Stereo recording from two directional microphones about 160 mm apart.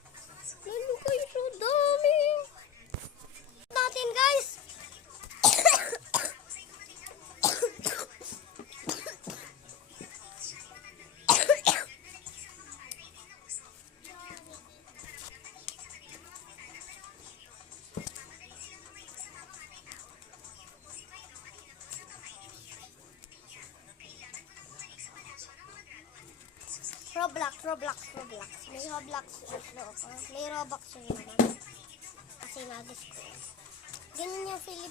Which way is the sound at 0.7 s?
50° left (ahead or behind).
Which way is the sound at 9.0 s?
5° right (ahead or behind).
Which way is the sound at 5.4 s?
Centre (ahead or behind).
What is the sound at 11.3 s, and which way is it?
Cough, 5° left (ahead or behind).